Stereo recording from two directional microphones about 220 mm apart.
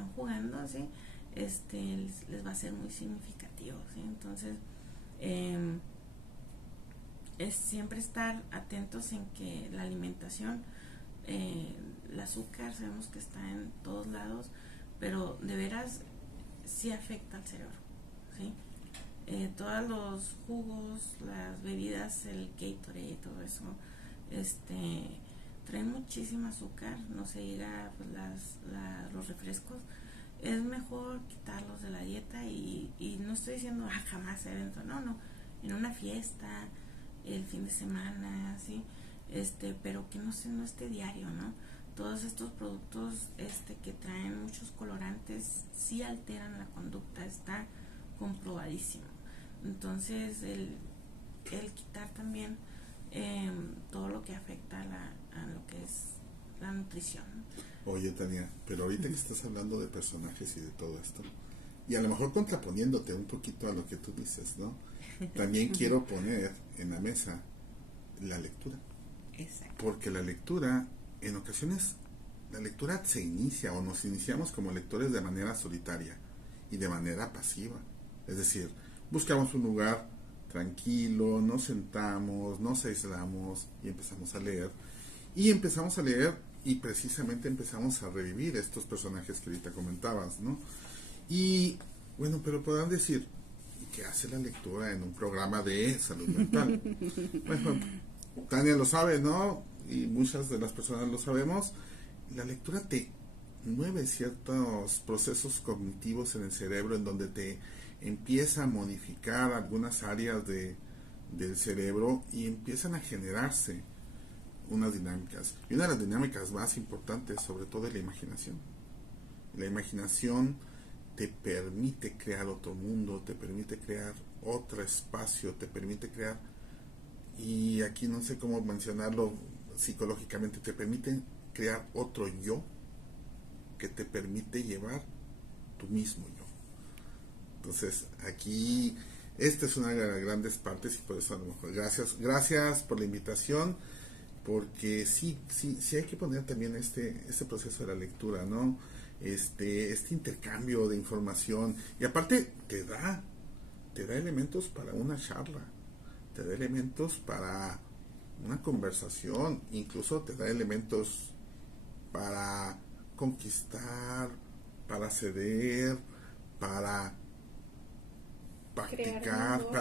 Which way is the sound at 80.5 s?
5° right (ahead or behind).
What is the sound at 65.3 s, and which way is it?
Speech, 35° right (ahead or behind).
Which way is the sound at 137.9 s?
Centre (ahead or behind).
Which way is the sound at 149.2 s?
5° right (ahead or behind).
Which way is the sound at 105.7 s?
5° right (ahead or behind).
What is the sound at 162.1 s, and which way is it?
Speech, centre (ahead or behind).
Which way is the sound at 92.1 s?
5° right (ahead or behind).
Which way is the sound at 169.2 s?
5° right (ahead or behind).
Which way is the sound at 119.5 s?
5° right (ahead or behind).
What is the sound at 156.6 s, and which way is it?
Speech, 5° right (ahead or behind).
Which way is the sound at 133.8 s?
Centre (ahead or behind).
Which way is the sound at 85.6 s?
5° right (ahead or behind).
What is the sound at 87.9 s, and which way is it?
Speech, centre (ahead or behind).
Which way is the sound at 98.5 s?
Centre (ahead or behind).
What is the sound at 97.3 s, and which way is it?
Speech, 40° right (ahead or behind).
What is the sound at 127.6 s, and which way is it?
Speech, centre (ahead or behind).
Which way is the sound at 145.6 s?
Centre (ahead or behind).